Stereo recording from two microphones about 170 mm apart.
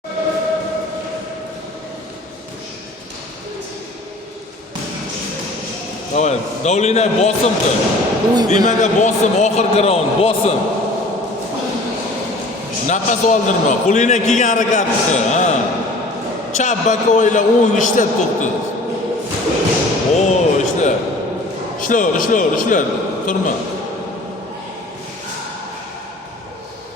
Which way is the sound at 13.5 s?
45° left (ahead or behind).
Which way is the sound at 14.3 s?
45° left (ahead or behind).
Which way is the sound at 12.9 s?
45° left (ahead or behind).